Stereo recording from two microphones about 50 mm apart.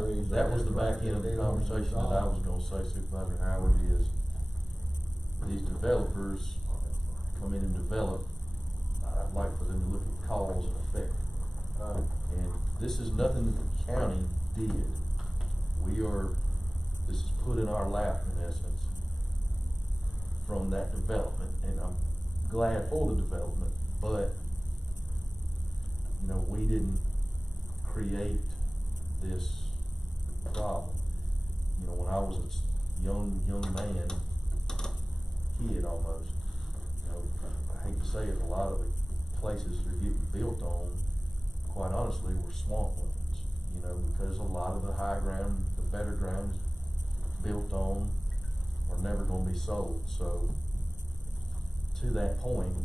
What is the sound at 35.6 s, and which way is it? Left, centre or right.
Speech, centre.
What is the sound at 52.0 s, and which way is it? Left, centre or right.
A man's voice, centre.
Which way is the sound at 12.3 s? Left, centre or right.
Centre.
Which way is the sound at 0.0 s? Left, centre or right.
Centre.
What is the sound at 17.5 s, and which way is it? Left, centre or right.
Speech, centre.